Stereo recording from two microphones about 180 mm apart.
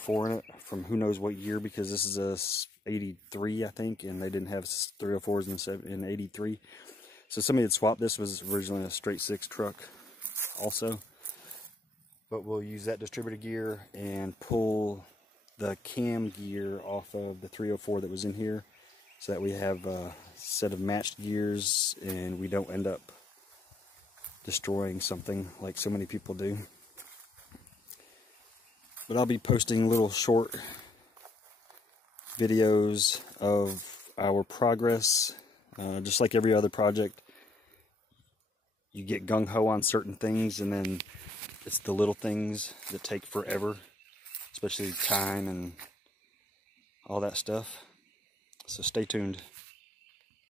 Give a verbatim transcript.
four in it from who knows what year, because this is a eighty-three, I think, and they didn't have three oh fours in, in eighty-three. So somebody had swapped this. Was originally a straight six truck also. But we'll use that distributor gear and pull the cam gear off of the three oh four that was in here, so that we have a set of matched gears and we don't end up destroying something like so many people do. But I'll be posting little short videos of our progress, uh, just like every other project. You get gung-ho on certain things, and then it's the little things that take forever, especially time and all that stuff. So stay tuned.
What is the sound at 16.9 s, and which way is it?
Speech, 30° left (ahead or behind).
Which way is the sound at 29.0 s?
25° left (ahead or behind).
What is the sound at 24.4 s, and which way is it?
Speech, 15° left (ahead or behind).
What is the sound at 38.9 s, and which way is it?
Speech, 10° left (ahead or behind).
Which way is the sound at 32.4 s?
25° left (ahead or behind).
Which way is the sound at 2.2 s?
15° left (ahead or behind).